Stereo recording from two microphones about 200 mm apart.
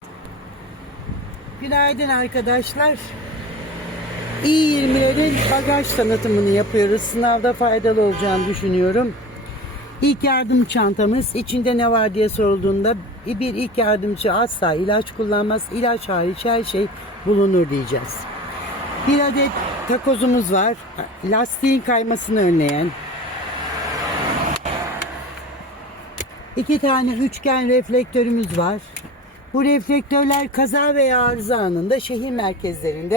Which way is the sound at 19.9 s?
35° left (ahead or behind).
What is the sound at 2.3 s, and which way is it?
Speech, 55° left (ahead or behind).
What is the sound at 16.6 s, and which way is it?
Speech, 25° left (ahead or behind).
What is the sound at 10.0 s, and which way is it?
Speech, 50° left (ahead or behind).